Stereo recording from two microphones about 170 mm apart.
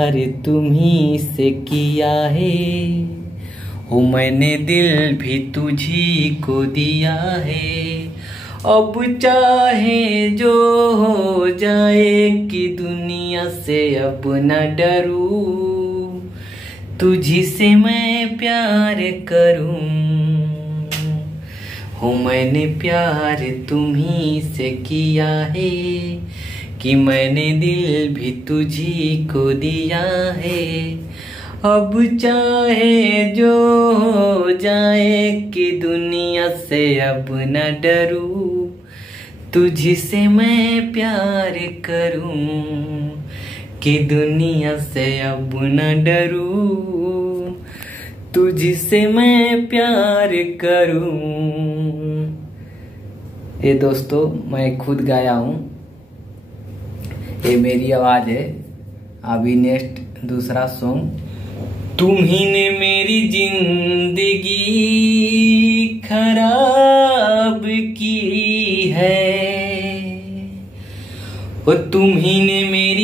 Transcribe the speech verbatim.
अरे तुम्ही से किया है हो मैंने दिल भी तुझी को दिया है। अब चाहे जो हो जाए कि दुनिया से अब न डरूं, तुझी से मैं प्यार करूं हो मैंने प्यार तुम्ही से किया है कि मैंने दिल भी तुझी को दिया है। अब चाहे जो हो जाए कि दुनिया से अब न डरूं, तुझी से मैं प्यार करूं कि दुनिया से अब न डरूं, तुझी से मैं प्यार करूं। ये दोस्तों मैं खुद गाया हूँ, ये मेरी आवाज है। अभी नेक्स्ट दूसरा सॉन्ग। तुम्ही ने मेरी जिंदगी खराब की है, ओ तुम्ही ने मेरी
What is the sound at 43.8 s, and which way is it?
Mantra, 5° right (ahead or behind).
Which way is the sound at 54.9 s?
10° left (ahead or behind).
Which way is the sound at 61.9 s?
5° left (ahead or behind).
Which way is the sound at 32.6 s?
Centre (ahead or behind).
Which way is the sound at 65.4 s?
10° left (ahead or behind).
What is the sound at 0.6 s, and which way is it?
Music, centre (ahead or behind).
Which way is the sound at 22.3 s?
Centre (ahead or behind).